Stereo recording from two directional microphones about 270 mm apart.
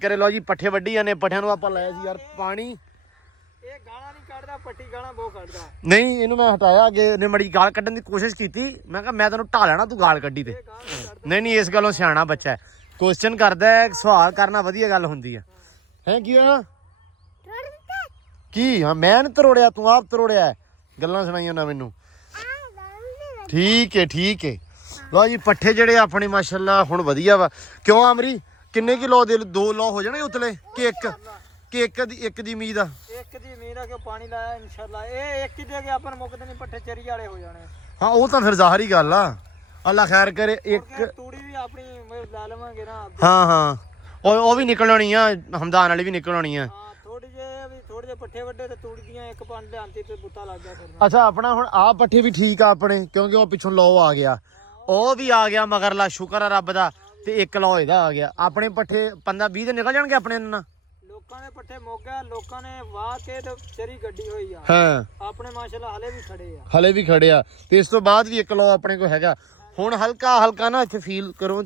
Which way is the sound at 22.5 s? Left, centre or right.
Centre.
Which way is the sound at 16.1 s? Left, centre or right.
Right.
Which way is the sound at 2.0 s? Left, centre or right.
Centre.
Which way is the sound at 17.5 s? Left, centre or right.
Centre.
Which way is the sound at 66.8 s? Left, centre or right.
Centre.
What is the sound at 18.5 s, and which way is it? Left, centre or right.
Speech, centre.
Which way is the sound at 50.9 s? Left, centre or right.
Centre.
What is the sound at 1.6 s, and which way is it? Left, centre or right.
Speech, left.